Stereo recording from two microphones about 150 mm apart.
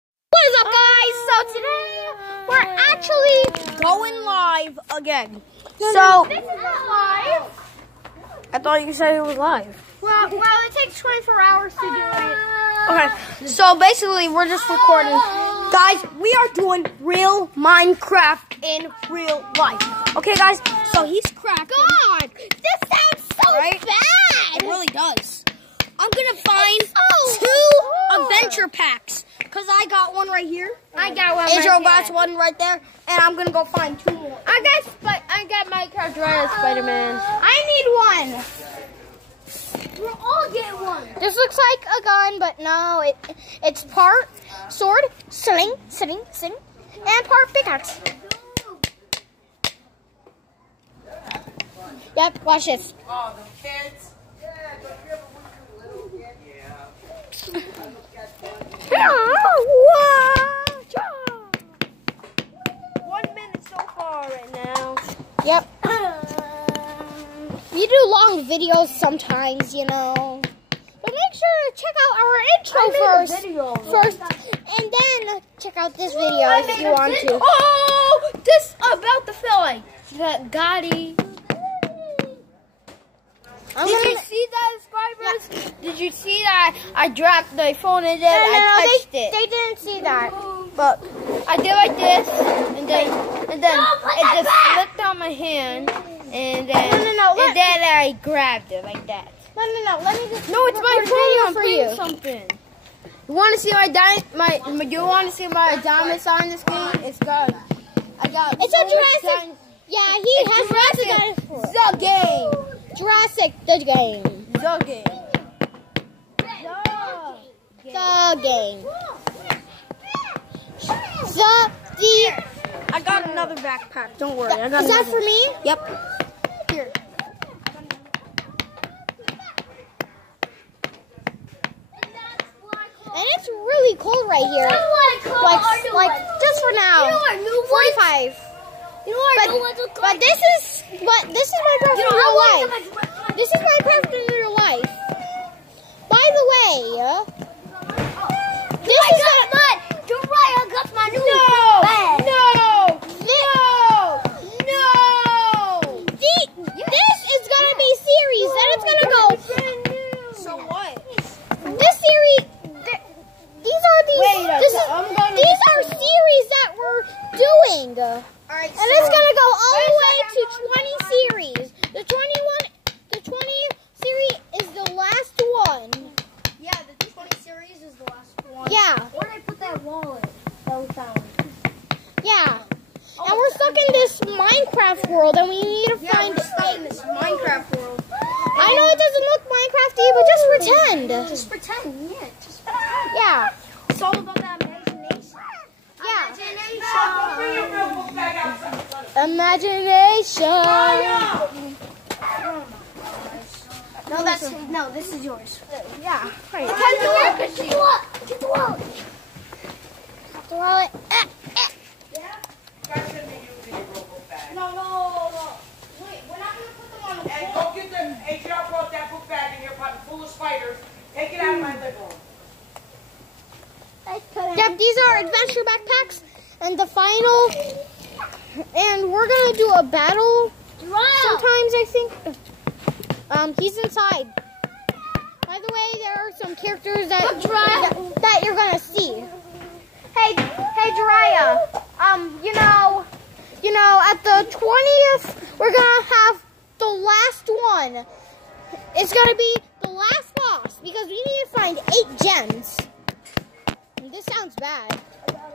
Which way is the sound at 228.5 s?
20° right (ahead or behind).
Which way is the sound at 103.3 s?
20° right (ahead or behind).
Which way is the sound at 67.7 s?
30° right (ahead or behind).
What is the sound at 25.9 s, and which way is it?
A child's voice, 35° right (ahead or behind).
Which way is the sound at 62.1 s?
35° left (ahead or behind).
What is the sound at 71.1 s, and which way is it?
A child's voice, 30° right (ahead or behind).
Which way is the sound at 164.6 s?
30° right (ahead or behind).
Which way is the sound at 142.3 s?
25° right (ahead or behind).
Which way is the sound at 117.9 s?
25° right (ahead or behind).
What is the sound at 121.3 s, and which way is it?
Child singing, 25° right (ahead or behind).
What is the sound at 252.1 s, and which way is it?
A child's voice, 20° right (ahead or behind).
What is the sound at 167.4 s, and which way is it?
A child's voice, 25° right (ahead or behind).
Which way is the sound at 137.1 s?
Centre (ahead or behind).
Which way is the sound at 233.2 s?
20° right (ahead or behind).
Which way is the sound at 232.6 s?
40° left (ahead or behind).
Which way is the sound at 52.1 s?
35° right (ahead or behind).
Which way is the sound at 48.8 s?
20° left (ahead or behind).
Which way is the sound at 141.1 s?
25° right (ahead or behind).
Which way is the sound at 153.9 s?
40° left (ahead or behind).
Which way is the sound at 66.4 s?
65° left (ahead or behind).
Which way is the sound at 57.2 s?
10° right (ahead or behind).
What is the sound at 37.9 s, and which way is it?
A child's voice, 20° right (ahead or behind).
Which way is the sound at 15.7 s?
10° right (ahead or behind).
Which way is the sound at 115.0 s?
40° left (ahead or behind).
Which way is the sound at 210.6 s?
25° right (ahead or behind).